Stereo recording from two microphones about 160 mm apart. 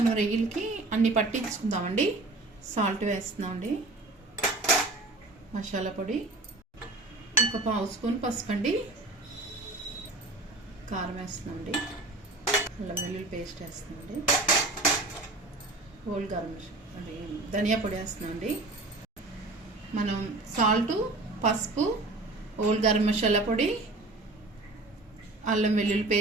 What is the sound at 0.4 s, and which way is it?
A woman's voice, 50° right (ahead or behind).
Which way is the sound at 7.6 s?
45° right (ahead or behind).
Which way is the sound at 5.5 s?
50° right (ahead or behind).